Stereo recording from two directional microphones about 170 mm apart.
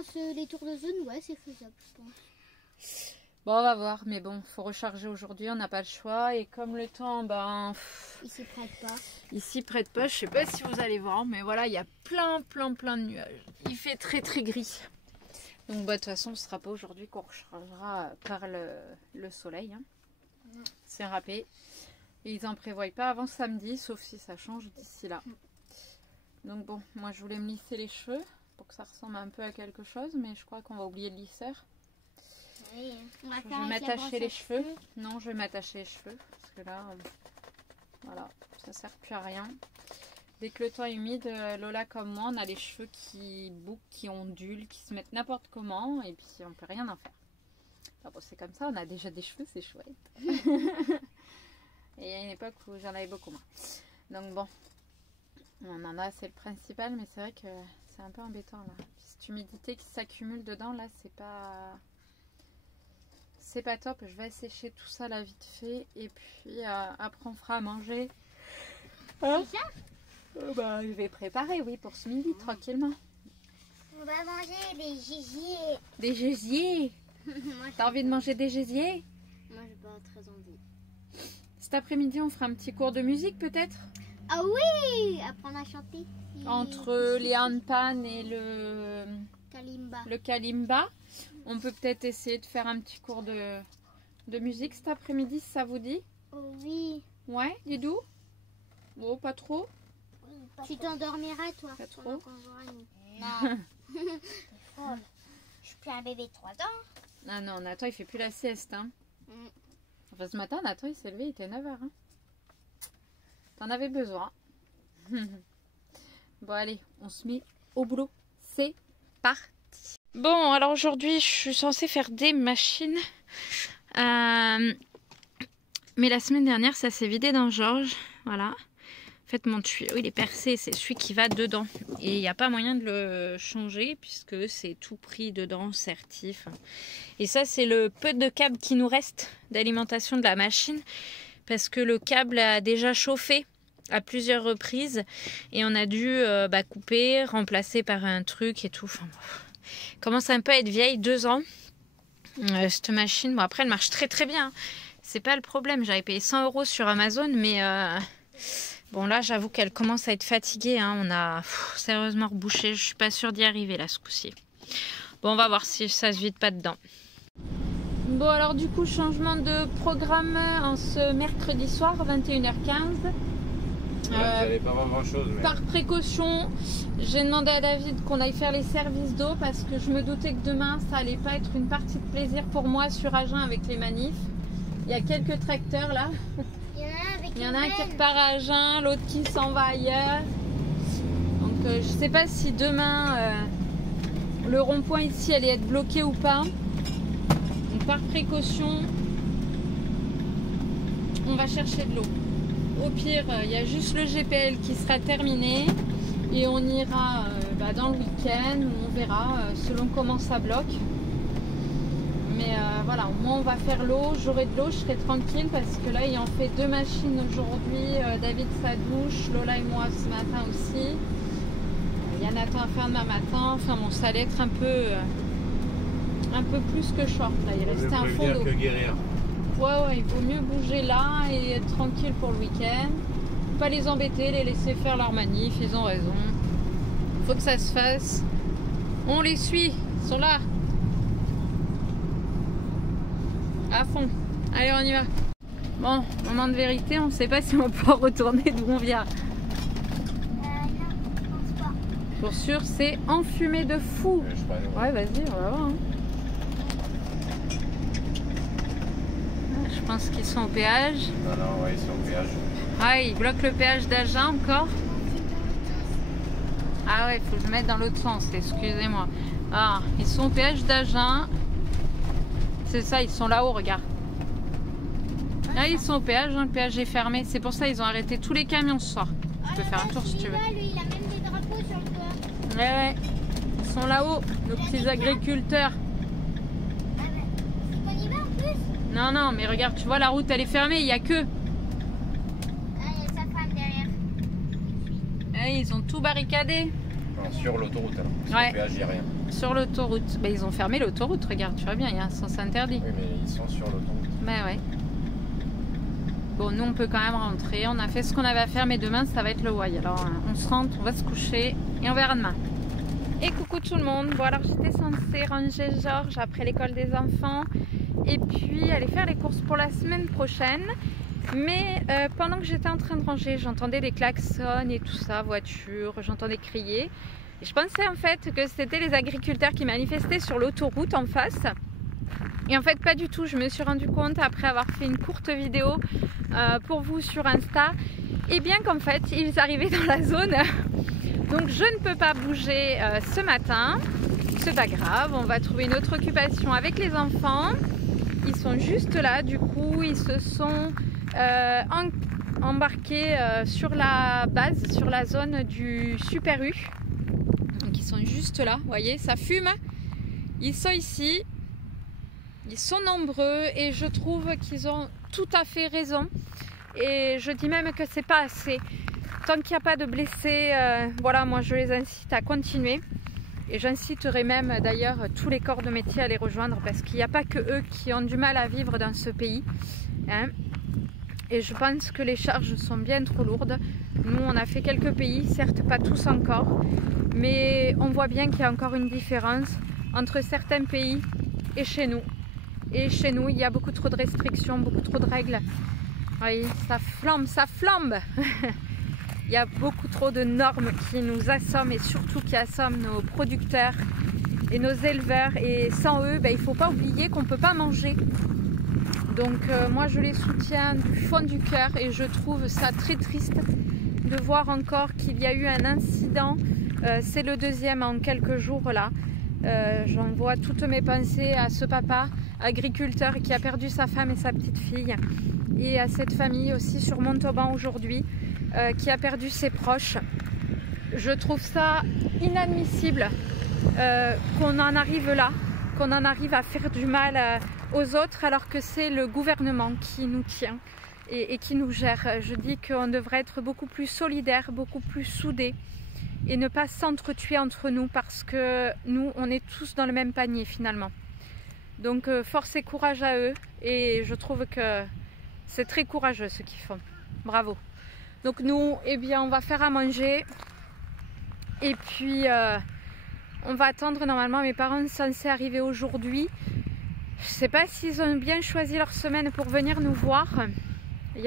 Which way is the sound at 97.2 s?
55° right (ahead or behind).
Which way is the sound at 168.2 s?
25° right (ahead or behind).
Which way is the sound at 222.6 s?
30° right (ahead or behind).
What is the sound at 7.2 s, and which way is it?
Speech, 10° right (ahead or behind).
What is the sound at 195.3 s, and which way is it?
Speech, 25° right (ahead or behind).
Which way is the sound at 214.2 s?
25° right (ahead or behind).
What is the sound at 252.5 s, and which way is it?
Speech, 5° right (ahead or behind).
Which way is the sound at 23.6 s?
15° right (ahead or behind).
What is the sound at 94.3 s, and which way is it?
A woman's voice, 55° right (ahead or behind).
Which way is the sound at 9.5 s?
40° left (ahead or behind).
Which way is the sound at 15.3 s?
Centre (ahead or behind).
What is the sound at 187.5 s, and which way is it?
Speech, 30° right (ahead or behind).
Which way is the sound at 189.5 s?
20° right (ahead or behind).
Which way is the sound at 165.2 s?
Centre (ahead or behind).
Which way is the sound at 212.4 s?
25° right (ahead or behind).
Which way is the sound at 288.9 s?
5° right (ahead or behind).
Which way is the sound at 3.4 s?
25° right (ahead or behind).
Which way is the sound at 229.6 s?
30° right (ahead or behind).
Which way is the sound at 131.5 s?
5° right (ahead or behind).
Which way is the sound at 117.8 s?
35° right (ahead or behind).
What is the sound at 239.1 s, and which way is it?
Speech, 50° right (ahead or behind).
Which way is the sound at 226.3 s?
30° right (ahead or behind).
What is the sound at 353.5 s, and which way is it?
Speech, centre (ahead or behind).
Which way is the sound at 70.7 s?
20° right (ahead or behind).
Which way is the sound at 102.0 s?
60° right (ahead or behind).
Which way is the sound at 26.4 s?
15° right (ahead or behind).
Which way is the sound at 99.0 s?
55° right (ahead or behind).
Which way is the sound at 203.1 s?
35° right (ahead or behind).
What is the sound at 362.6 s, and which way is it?
Speech, 45° right (ahead or behind).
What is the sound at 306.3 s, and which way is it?
Speech, 5° left (ahead or behind).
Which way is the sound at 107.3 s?
55° right (ahead or behind).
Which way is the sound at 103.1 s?
20° left (ahead or behind).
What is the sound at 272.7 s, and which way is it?
Speech, 5° right (ahead or behind).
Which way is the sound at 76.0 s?
60° right (ahead or behind).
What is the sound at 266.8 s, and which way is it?
Speech, 15° right (ahead or behind).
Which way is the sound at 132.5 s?
15° left (ahead or behind).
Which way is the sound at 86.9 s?
25° right (ahead or behind).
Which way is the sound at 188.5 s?
30° right (ahead or behind).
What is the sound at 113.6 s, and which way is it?
A woman's voice, 20° right (ahead or behind).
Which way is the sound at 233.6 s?
30° right (ahead or behind).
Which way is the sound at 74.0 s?
65° left (ahead or behind).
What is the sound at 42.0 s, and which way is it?
Speech, 30° right (ahead or behind).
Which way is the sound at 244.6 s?
65° right (ahead or behind).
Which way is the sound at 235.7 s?
40° right (ahead or behind).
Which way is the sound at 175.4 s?
25° right (ahead or behind).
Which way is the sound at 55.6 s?
20° right (ahead or behind).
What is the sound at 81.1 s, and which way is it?
Speech, 60° right (ahead or behind).